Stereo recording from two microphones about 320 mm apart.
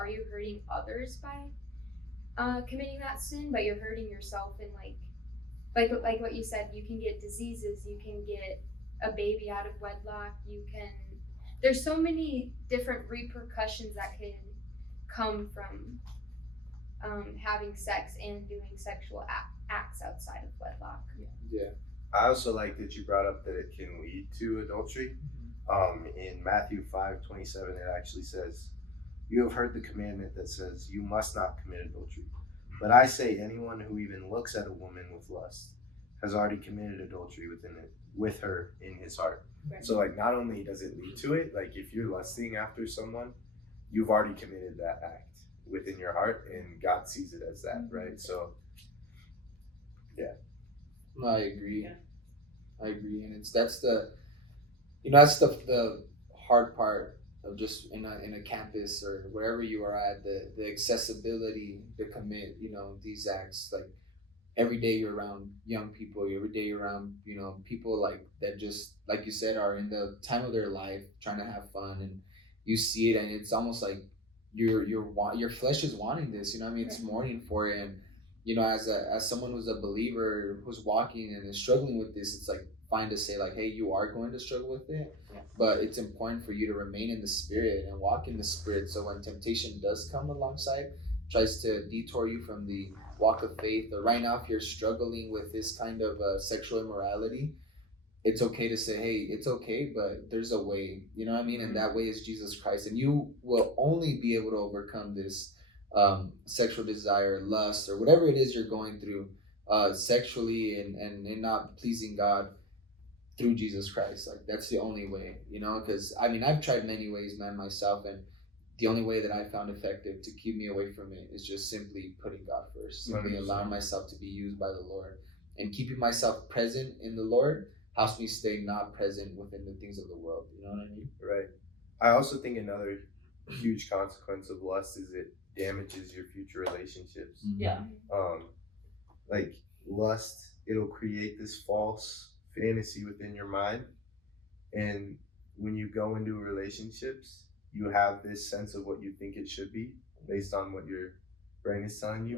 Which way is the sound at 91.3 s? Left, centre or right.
Centre.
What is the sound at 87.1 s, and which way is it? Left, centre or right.
Speech, centre.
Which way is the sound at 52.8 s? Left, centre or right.
Centre.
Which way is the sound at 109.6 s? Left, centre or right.
Centre.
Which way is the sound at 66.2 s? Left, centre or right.
Centre.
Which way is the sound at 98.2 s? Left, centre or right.
Centre.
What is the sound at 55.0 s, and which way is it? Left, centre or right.
Speech, centre.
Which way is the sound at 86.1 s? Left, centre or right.
Centre.